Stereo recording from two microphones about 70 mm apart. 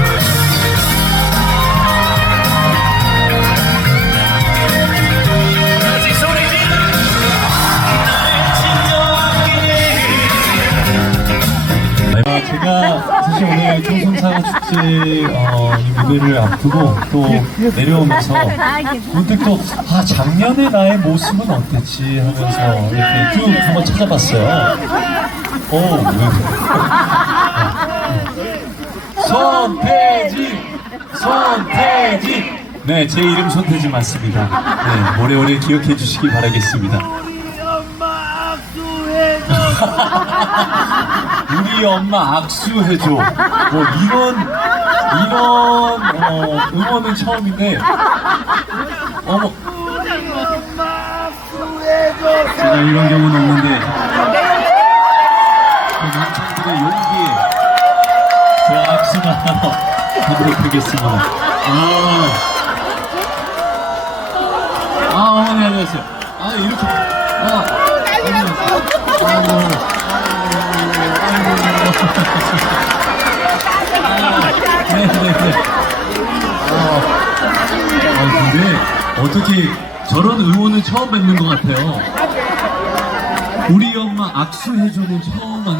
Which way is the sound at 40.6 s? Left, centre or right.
Centre.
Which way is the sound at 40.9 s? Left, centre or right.
Centre.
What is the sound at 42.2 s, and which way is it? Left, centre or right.
A man's voice, right.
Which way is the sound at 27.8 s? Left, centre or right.
Centre.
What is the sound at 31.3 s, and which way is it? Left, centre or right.
Battle cry, centre.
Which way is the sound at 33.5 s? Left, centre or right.
Centre.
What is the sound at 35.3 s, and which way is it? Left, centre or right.
Speech, right.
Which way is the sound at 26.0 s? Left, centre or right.
Centre.